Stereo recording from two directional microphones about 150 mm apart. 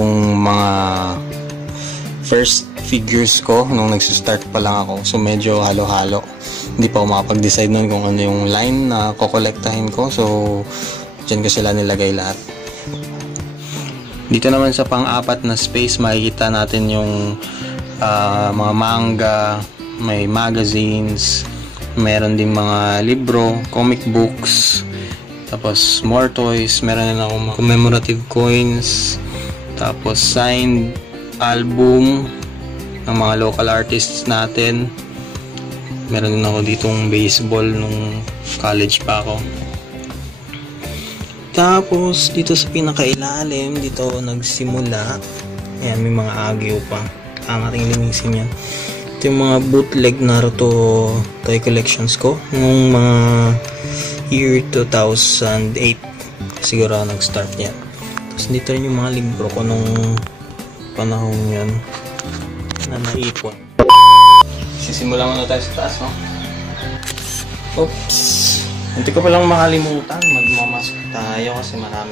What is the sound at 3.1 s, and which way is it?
Speech, 20° right (ahead or behind).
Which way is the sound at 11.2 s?
35° right (ahead or behind).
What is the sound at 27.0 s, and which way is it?
Speech, 5° right (ahead or behind).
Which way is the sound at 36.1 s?
20° right (ahead or behind).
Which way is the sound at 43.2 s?
15° right (ahead or behind).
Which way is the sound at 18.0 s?
20° right (ahead or behind).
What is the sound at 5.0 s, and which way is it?
A man's voice, 35° right (ahead or behind).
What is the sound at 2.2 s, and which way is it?
Music, 45° right (ahead or behind).